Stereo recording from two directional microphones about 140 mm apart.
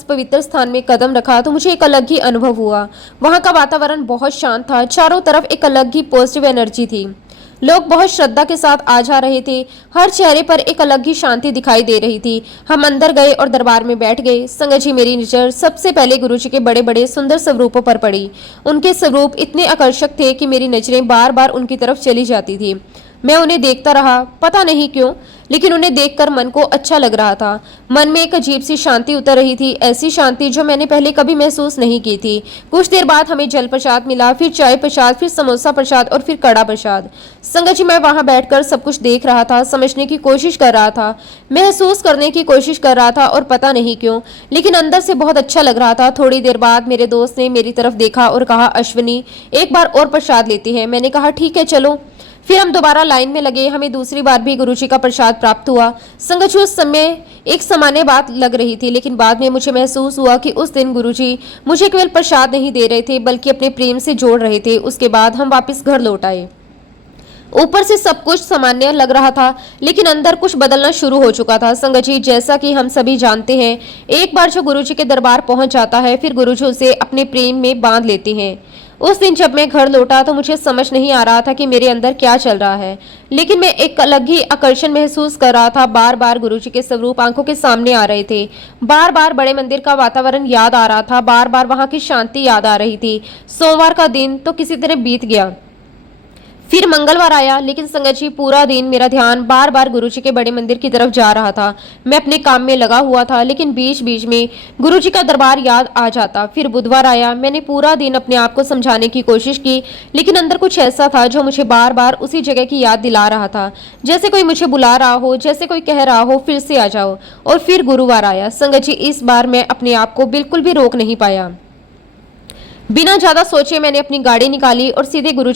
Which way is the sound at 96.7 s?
15° left (ahead or behind).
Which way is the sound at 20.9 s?
25° left (ahead or behind).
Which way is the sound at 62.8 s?
25° left (ahead or behind).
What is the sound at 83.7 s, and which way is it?
A woman's voice, 15° left (ahead or behind).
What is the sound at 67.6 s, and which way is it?
A woman's voice, 15° left (ahead or behind).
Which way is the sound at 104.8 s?
15° left (ahead or behind).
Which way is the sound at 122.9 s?
15° left (ahead or behind).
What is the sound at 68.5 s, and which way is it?
A woman's voice, 30° left (ahead or behind).